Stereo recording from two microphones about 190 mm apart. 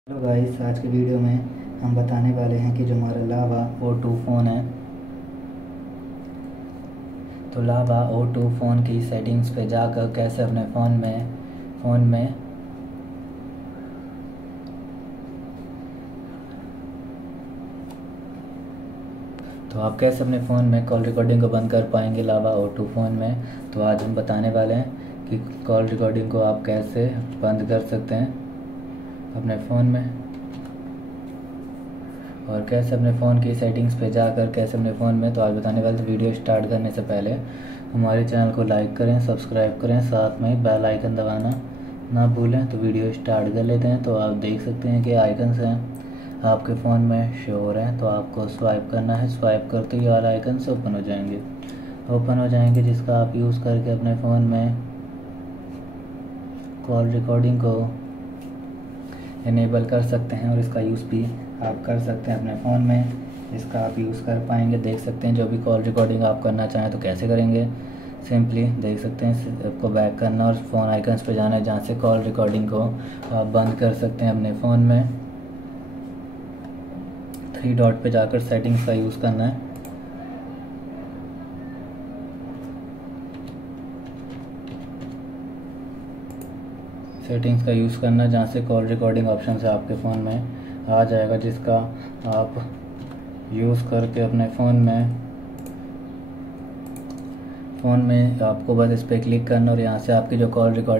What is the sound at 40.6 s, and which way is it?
Speech, 55° right (ahead or behind).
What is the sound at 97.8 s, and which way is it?
Speech, 55° right (ahead or behind).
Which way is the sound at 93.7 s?
55° right (ahead or behind).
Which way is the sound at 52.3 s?
55° right (ahead or behind).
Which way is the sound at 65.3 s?
45° right (ahead or behind).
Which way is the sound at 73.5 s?
50° right (ahead or behind).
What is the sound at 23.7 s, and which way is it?
Speech, 50° right (ahead or behind).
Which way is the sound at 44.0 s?
55° right (ahead or behind).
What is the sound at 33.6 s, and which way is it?
Speech, 45° right (ahead or behind).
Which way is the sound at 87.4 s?
50° right (ahead or behind).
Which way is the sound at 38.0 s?
55° right (ahead or behind).